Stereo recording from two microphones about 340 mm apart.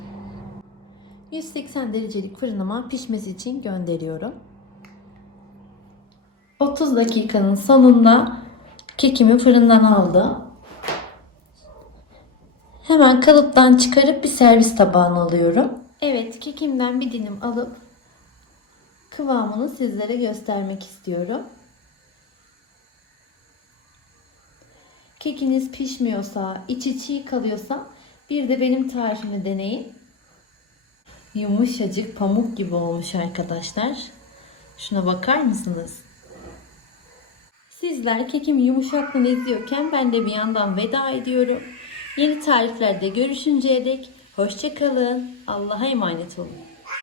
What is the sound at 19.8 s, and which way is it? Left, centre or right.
A woman's voice, centre.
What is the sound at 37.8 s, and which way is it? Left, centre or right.
A woman's voice, centre.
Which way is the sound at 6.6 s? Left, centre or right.
Centre.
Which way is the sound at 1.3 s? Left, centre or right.
Centre.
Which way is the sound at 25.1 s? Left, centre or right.
Centre.